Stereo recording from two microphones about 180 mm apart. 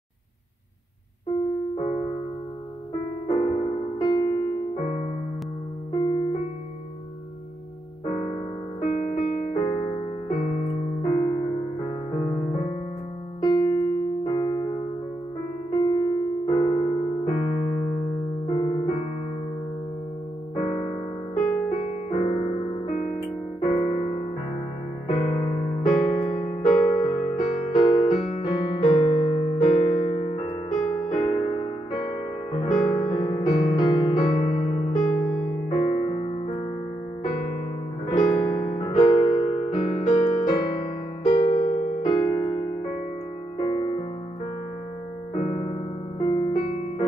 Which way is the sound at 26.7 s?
45° left (ahead or behind).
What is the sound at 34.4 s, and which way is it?
Electric piano, 35° left (ahead or behind).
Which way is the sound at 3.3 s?
30° left (ahead or behind).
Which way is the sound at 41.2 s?
25° left (ahead or behind).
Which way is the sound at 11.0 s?
25° left (ahead or behind).